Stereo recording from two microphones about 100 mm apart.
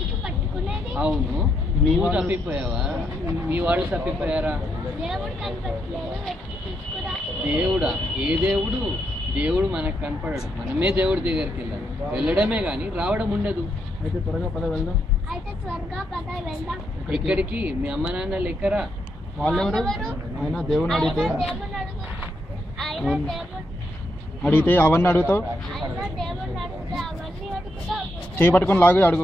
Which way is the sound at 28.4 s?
20° left (ahead or behind).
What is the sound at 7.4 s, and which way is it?
Speech, 15° right (ahead or behind).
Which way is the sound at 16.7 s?
10° right (ahead or behind).